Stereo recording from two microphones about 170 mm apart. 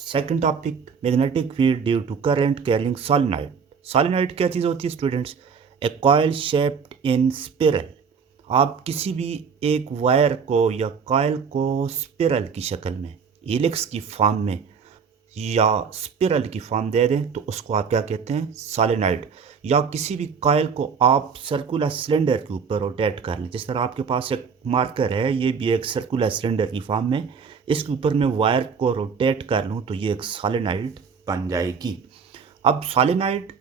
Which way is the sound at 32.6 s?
35° right (ahead or behind).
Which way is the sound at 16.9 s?
40° right (ahead or behind).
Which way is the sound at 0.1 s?
35° right (ahead or behind).